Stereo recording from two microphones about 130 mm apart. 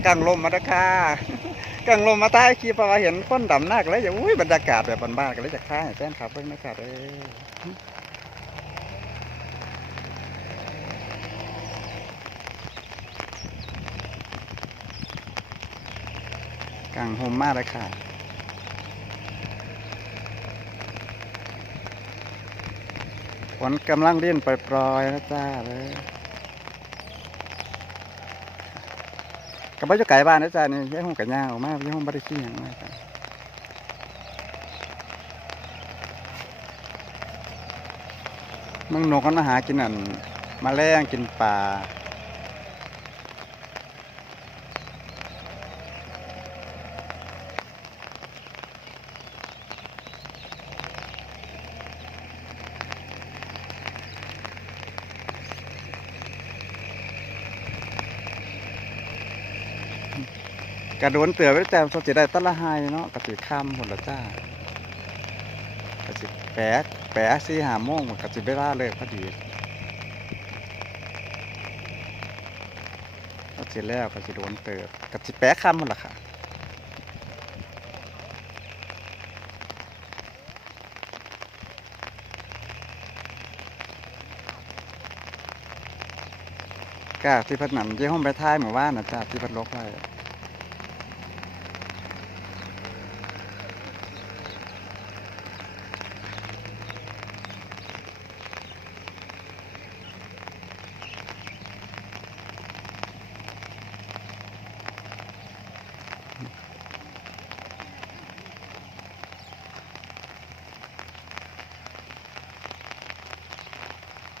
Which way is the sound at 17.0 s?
5° left (ahead or behind).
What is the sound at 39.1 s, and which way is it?
Speech, 10° left (ahead or behind).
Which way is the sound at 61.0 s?
5° left (ahead or behind).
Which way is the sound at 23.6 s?
10° left (ahead or behind).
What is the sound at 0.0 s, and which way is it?
Speech, centre (ahead or behind).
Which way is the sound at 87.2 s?
5° left (ahead or behind).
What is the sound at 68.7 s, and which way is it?
Speech, 5° left (ahead or behind).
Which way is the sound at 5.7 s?
20° left (ahead or behind).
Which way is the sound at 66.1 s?
Centre (ahead or behind).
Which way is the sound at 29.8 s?
10° left (ahead or behind).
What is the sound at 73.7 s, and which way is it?
Speech, 5° left (ahead or behind).